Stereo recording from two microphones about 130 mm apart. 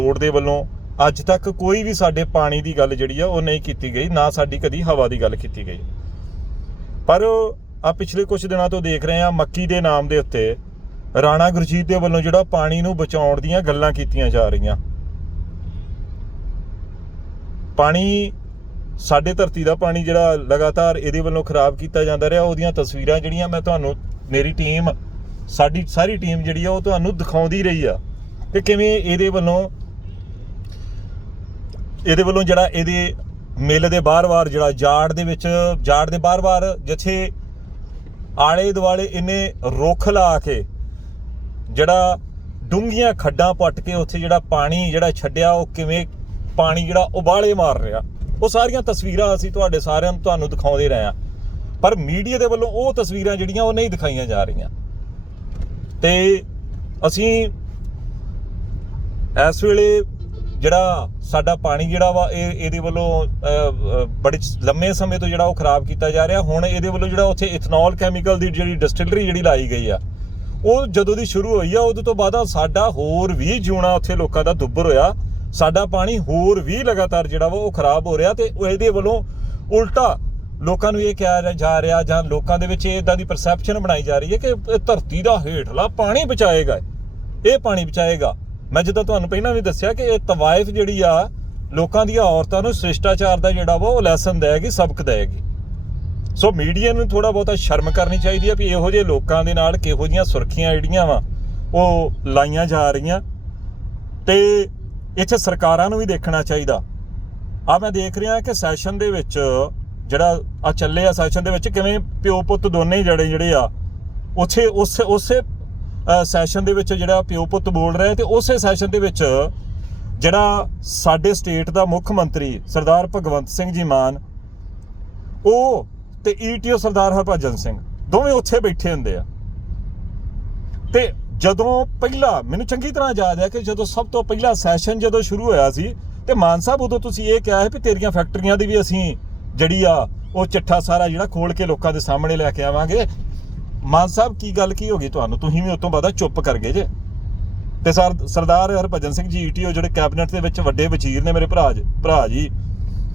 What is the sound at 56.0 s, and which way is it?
Speech, 25° left (ahead or behind).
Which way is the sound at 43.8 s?
20° left (ahead or behind).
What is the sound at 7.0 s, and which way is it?
Speech, 15° left (ahead or behind).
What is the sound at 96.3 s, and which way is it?
Speech, 25° left (ahead or behind).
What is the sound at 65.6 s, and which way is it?
Speech, 25° left (ahead or behind).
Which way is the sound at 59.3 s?
15° left (ahead or behind).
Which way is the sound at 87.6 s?
25° left (ahead or behind).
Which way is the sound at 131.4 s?
20° left (ahead or behind).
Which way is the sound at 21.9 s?
20° left (ahead or behind).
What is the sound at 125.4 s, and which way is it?
Speech, 20° left (ahead or behind).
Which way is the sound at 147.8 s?
20° left (ahead or behind).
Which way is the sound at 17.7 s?
20° left (ahead or behind).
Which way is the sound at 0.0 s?
20° left (ahead or behind).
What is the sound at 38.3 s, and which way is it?
Speech, 20° left (ahead or behind).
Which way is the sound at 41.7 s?
20° left (ahead or behind).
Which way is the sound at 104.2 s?
20° left (ahead or behind).